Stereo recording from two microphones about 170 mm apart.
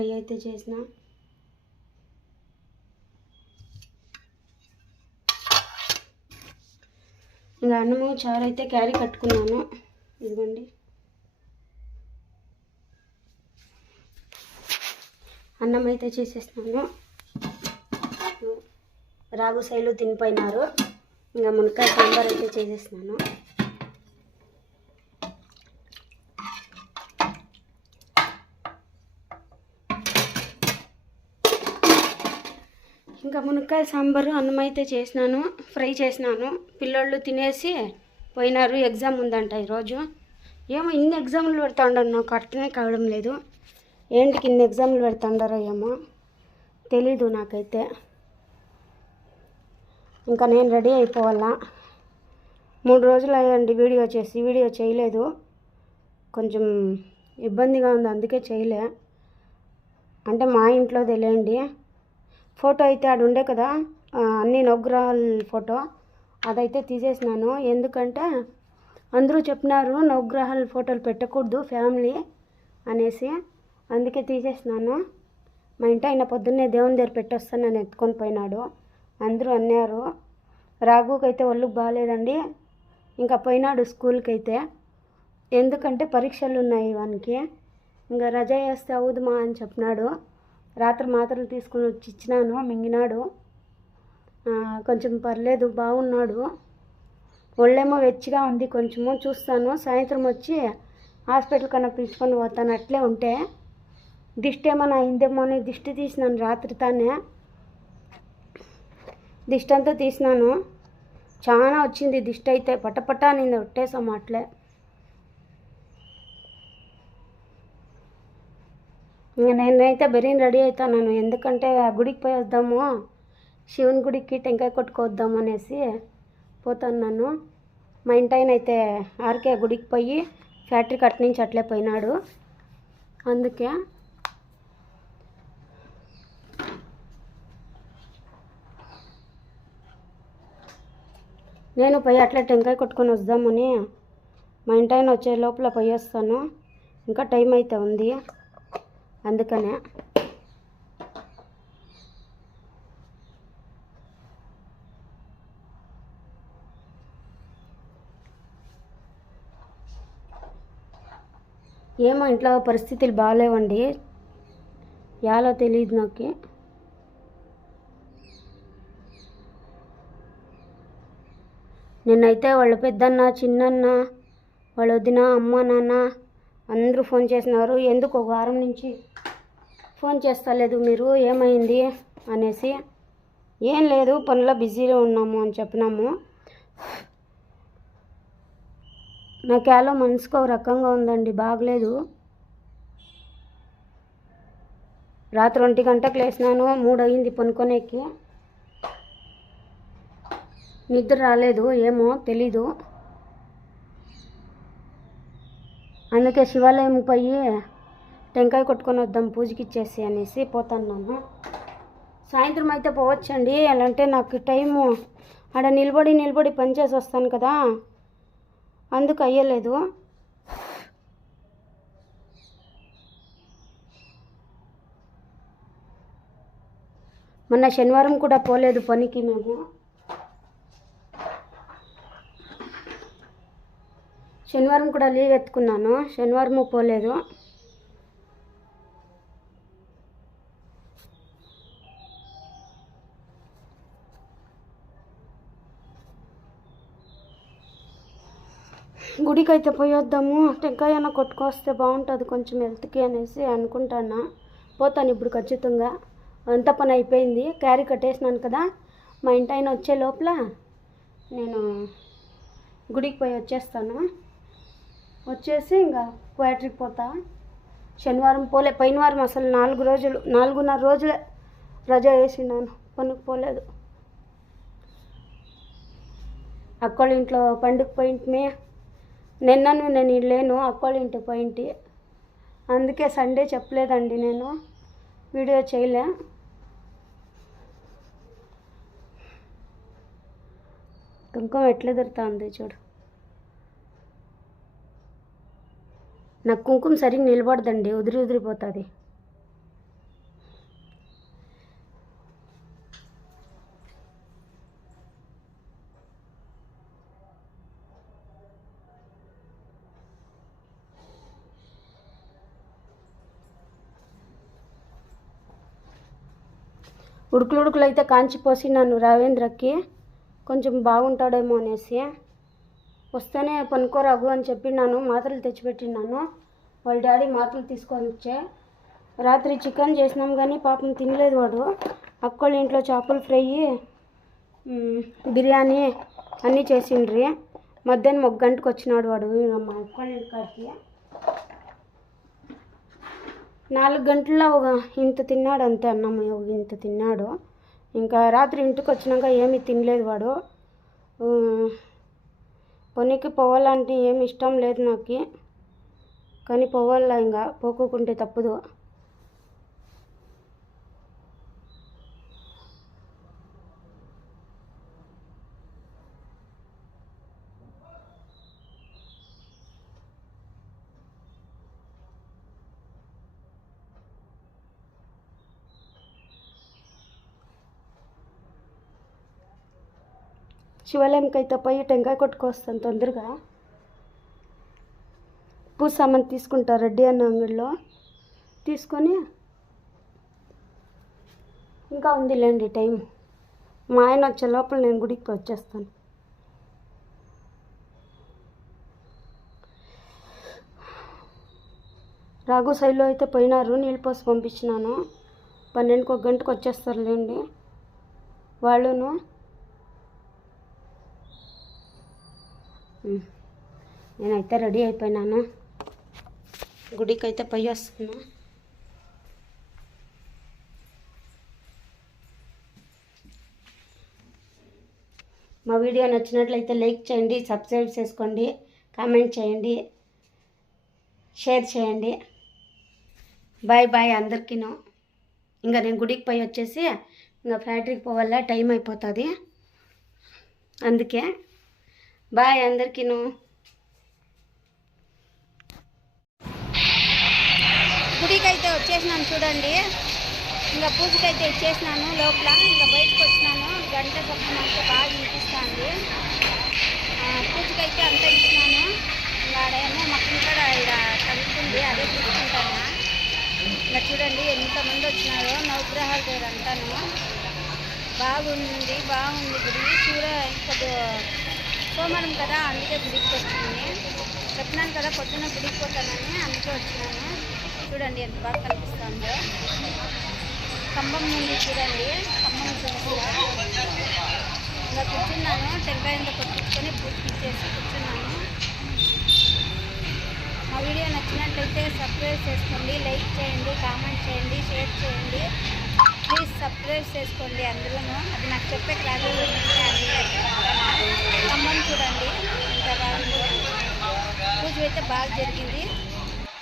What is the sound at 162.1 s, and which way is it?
A woman's voice, 20° left (ahead or behind).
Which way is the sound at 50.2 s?
25° right (ahead or behind).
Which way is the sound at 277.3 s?
15° left (ahead or behind).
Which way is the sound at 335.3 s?
25° left (ahead or behind).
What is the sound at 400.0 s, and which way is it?
Snort, 5° right (ahead or behind).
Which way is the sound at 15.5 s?
25° right (ahead or behind).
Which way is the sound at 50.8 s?
10° right (ahead or behind).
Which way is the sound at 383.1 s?
20° left (ahead or behind).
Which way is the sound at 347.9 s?
5° right (ahead or behind).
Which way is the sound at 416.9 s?
Centre (ahead or behind).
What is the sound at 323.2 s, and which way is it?
Speech, 5° right (ahead or behind).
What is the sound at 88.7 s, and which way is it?
A woman's voice, 20° right (ahead or behind).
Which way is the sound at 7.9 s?
25° right (ahead or behind).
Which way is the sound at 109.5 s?
5° right (ahead or behind).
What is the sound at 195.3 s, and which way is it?
Speech, centre (ahead or behind).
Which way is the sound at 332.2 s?
10° left (ahead or behind).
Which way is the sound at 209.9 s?
5° right (ahead or behind).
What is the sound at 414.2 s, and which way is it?
Speech, 10° right (ahead or behind).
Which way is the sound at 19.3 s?
30° right (ahead or behind).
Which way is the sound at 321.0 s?
15° right (ahead or behind).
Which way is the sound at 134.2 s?
15° left (ahead or behind).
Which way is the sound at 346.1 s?
15° left (ahead or behind).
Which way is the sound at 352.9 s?
5° right (ahead or behind).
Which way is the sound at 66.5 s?
15° right (ahead or behind).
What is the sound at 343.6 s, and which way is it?
Speech, 45° left (ahead or behind).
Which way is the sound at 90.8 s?
5° right (ahead or behind).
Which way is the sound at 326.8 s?
40° left (ahead or behind).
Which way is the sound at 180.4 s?
10° left (ahead or behind).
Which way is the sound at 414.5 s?
5° right (ahead or behind).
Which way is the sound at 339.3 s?
25° left (ahead or behind).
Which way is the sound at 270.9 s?
15° right (ahead or behind).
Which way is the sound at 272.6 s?
15° right (ahead or behind).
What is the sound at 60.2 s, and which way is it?
Speech, centre (ahead or behind).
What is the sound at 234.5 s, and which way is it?
A woman's voice, 30° left (ahead or behind).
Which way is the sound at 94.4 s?
5° right (ahead or behind).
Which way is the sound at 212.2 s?
45° left (ahead or behind).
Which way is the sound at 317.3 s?
15° right (ahead or behind).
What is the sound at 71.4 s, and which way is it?
A woman's voice, 15° right (ahead or behind).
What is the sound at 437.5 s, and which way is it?
A woman's voice, 10° right (ahead or behind).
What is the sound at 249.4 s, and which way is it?
Speech, centre (ahead or behind).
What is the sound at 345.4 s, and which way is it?
A woman's voice, 15° right (ahead or behind).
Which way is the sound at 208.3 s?
Centre (ahead or behind).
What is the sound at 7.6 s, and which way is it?
Speech, 10° right (ahead or behind).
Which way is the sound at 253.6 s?
Centre (ahead or behind).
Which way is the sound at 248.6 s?
40° right (ahead or behind).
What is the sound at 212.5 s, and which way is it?
A woman's voice, 20° left (ahead or behind).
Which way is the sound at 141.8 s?
25° left (ahead or behind).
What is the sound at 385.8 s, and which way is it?
A woman's voice, centre (ahead or behind).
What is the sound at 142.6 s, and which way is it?
A woman's voice, centre (ahead or behind).